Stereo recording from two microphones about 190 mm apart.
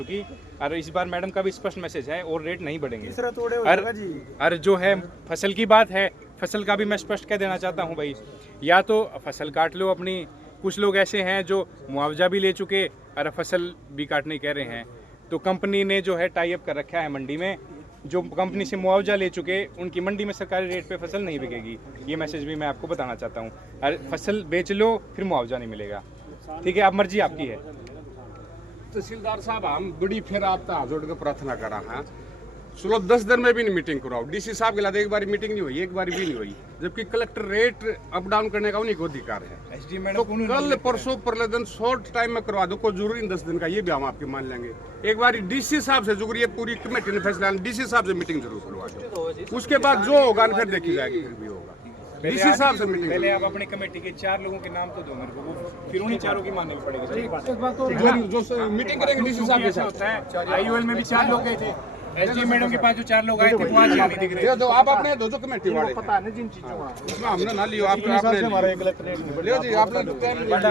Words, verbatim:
क्योंकि और इस बार मैडम का भी स्पष्ट मैसेज है और रेट नहीं बढ़ेंगे। और, और जो है फसल की बात है, फसल का भी मैं स्पष्ट कह देना चाहता हूँ भाई, या तो फसल काट लो अपनी, कुछ लोग ऐसे हैं जो मुआवजा भी ले चुके और फसल भी काटने कह रहे हैं, तो कंपनी ने जो है टाई अप कर रखा है मंडी में, जो कंपनी से मुआवजा ले चुके उनकी मंडी में सरकारी रेट पे फसल नहीं बिकेगी। ये मैसेज भी मैं आपको बताना चाहता हूँ। और फसल बेच लो फिर मुआवजा नहीं मिलेगा, ठीक है, आप मर्जी आपकी है। तहसीलदार साहब हम बड़ी फिर आप तो जोड़ के प्रार्थना कर रहा है, चलो दस दिन में भी नहीं मीटिंग कराओ, डीसी साहब के लाते एक बार मीटिंग नहीं हुई, एक बार भी नहीं हुई, जबकि कलेक्टर रेट अप डाउन करने का उन्हीं को अधिकार है। तो कल परसों परले दिन शॉर्ट टाइम में करवा दो, कोई जरूरी दस दिन का, ये भी हम आपके मान लेंगे। एक बार डीसी साहब से जो ये पूरी कमेटी ने फैसला, डीसी साहब से मीटिंग जरूर करवा दो, उसके बाद जो होगा फिर देखी जाएगी, फिर भी होगा डीसी साहब से मीटिंग। पहले आप अपने कमेटी के चार लोगों के नाम तो दो मेरे को, फिर उन्हीं चारों की माननी पड़ेगी। जो जो मीटिंग करेंगे डीसी साहब के साथ होता है। आईयूएल में भी चार लोग गए थे, एसडी मैडम के पास जो चार लोग आए थे वो आज नहीं दिख रहे। दो आप अपने दो जो कमेटी वाले पता नहीं जिन चीजों का उसमें हमने ना लियो, आप आपने ले जी, आप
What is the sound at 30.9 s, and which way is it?
Speech, 5° right (ahead or behind).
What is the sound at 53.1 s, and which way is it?
Speech, 55° left (ahead or behind).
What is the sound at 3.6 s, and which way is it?
A man's voice, centre (ahead or behind).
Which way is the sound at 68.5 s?
20° left (ahead or behind).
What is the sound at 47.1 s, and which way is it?
Speech, 5° left (ahead or behind).